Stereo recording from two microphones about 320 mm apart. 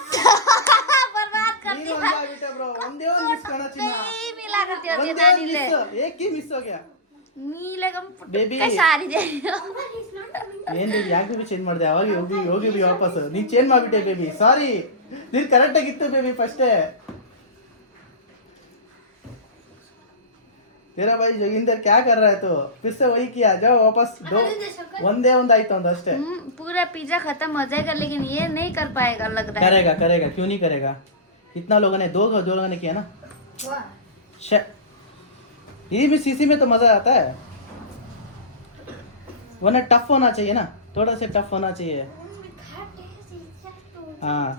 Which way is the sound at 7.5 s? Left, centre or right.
Centre.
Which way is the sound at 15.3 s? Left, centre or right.
Left.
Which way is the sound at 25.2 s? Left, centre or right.
Left.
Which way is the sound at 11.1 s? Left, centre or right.
Left.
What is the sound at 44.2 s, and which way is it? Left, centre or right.
Speech, centre.